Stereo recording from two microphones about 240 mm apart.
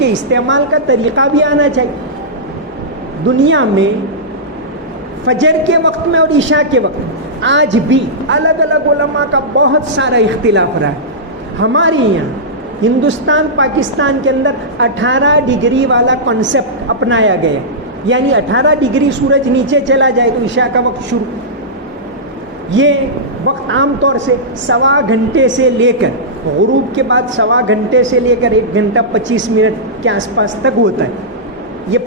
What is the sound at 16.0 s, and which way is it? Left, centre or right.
A woman's voice, right.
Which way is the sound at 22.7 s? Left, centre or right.
Right.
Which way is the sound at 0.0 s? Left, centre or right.
Right.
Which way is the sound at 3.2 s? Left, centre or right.
Right.